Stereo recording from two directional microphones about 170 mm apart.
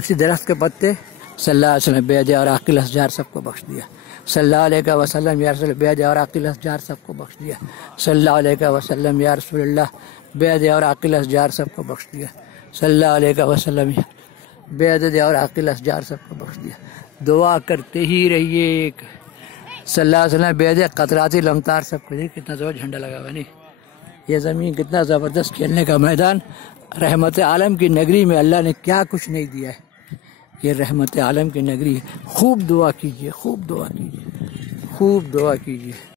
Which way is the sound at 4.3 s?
75° left (ahead or behind).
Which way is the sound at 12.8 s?
65° left (ahead or behind).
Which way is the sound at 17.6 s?
15° left (ahead or behind).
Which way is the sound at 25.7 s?
60° left (ahead or behind).